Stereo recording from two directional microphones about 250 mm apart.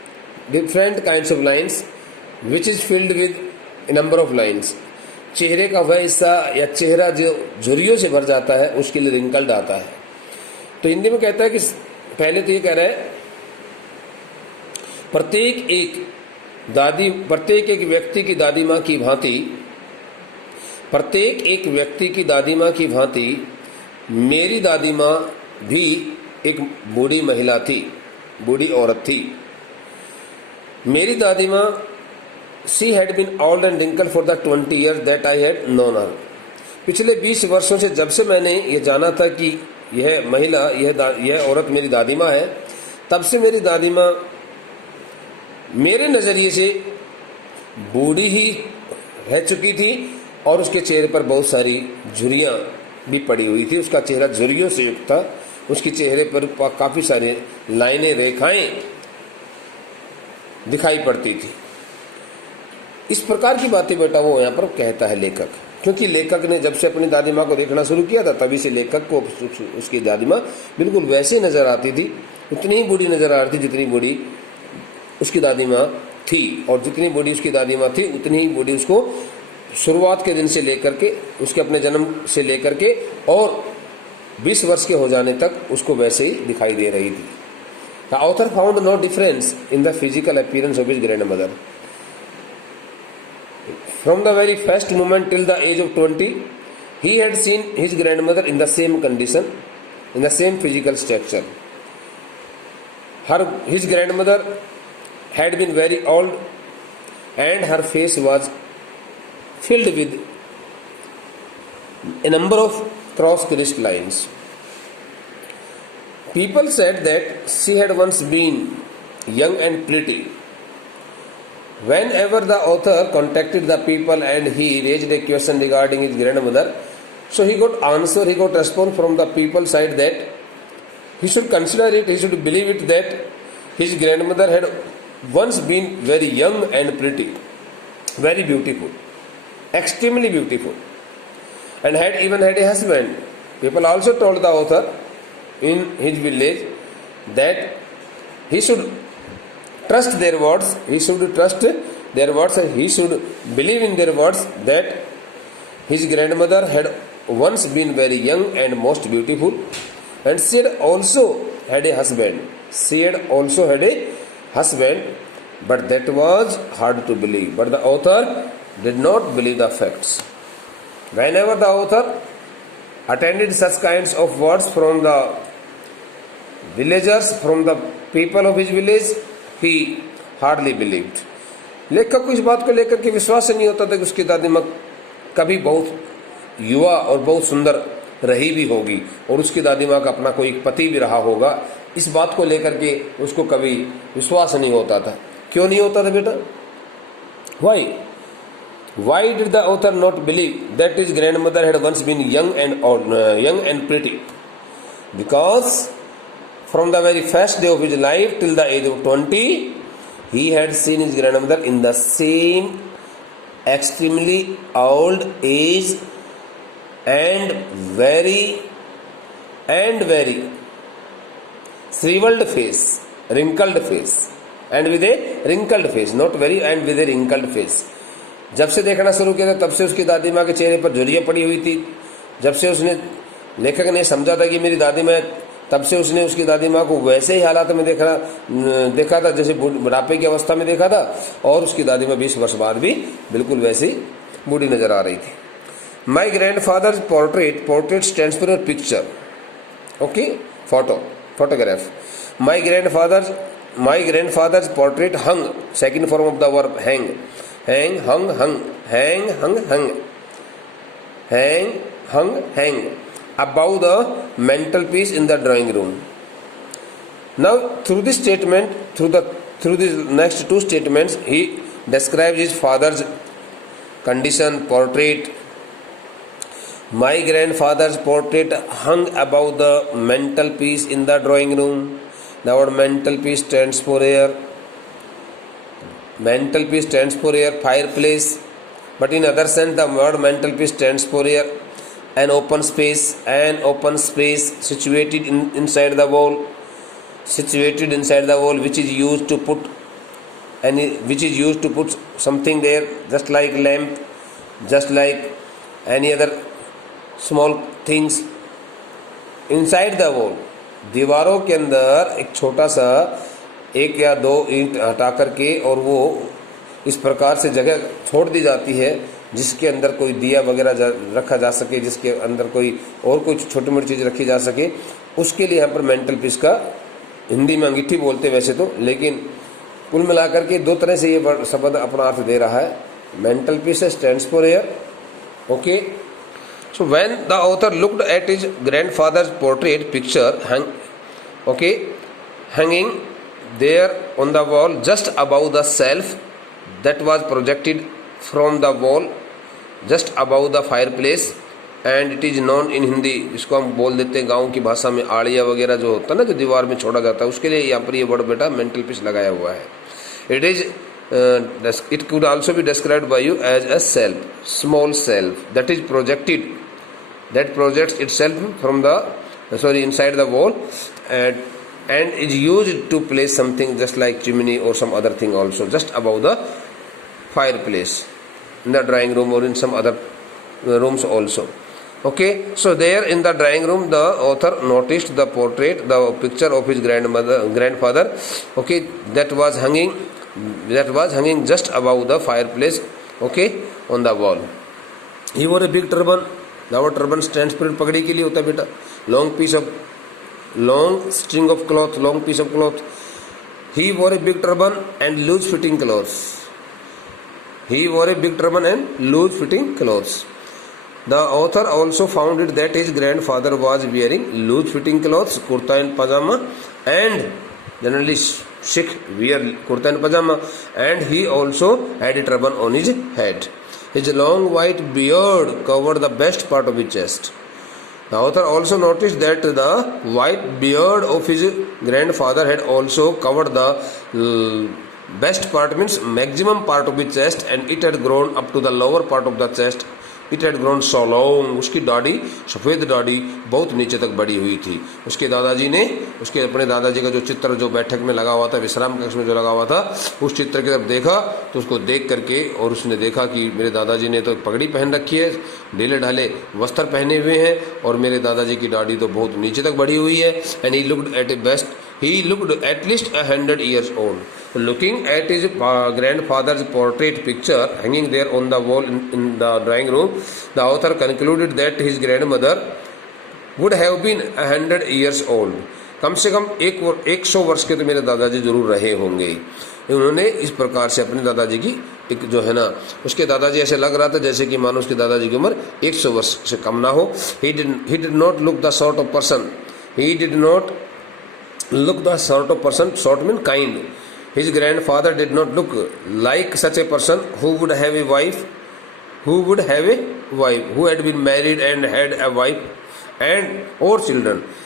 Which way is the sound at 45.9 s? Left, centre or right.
Centre.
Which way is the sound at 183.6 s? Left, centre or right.
Centre.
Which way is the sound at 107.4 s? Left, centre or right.
Centre.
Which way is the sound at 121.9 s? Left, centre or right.
Centre.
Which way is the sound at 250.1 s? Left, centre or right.
Centre.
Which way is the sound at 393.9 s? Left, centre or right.
Centre.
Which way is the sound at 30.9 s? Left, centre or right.
Centre.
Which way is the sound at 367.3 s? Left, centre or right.
Centre.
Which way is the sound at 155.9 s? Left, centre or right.
Centre.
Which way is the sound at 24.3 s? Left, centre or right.
Centre.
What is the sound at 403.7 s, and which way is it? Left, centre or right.
A man's voice, centre.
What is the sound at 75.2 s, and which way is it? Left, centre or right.
A man's voice, centre.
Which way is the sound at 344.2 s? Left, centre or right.
Centre.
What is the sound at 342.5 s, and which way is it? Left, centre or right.
A man's voice, centre.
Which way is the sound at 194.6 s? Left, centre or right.
Centre.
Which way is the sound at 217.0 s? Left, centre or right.
Centre.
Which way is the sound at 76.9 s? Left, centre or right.
Centre.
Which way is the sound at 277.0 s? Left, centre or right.
Centre.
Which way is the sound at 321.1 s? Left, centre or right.
Centre.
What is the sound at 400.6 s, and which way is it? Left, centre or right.
A man's voice, centre.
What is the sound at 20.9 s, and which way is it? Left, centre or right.
A man's voice, centre.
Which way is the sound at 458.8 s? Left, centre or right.
Centre.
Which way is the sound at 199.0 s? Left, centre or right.
Centre.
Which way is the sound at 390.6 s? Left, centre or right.
Centre.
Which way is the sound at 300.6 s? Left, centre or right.
Centre.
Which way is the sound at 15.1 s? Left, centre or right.
Centre.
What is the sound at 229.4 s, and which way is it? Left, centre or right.
A man's voice, centre.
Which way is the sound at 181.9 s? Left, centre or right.
Centre.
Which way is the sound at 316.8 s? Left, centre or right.
Centre.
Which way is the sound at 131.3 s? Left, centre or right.
Centre.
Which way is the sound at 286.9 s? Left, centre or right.
Centre.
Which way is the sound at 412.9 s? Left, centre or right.
Centre.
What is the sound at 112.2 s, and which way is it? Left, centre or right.
Speech, centre.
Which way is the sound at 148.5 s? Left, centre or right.
Centre.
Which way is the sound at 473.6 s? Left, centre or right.
Centre.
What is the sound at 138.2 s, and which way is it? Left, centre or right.
A man's voice, centre.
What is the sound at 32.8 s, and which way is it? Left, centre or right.
A man's voice, centre.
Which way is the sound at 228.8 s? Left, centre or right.
Centre.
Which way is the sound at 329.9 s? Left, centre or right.
Centre.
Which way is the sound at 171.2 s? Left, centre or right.
Centre.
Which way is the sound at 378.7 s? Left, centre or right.
Centre.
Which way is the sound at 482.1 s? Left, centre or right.
Centre.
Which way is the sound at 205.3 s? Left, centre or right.
Centre.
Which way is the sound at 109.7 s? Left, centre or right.
Centre.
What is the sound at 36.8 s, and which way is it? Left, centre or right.
A man's voice, centre.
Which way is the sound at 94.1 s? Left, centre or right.
Centre.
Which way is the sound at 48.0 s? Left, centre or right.
Centre.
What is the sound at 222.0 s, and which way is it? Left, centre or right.
Speech, centre.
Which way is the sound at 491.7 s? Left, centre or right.
Centre.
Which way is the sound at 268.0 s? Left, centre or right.
Centre.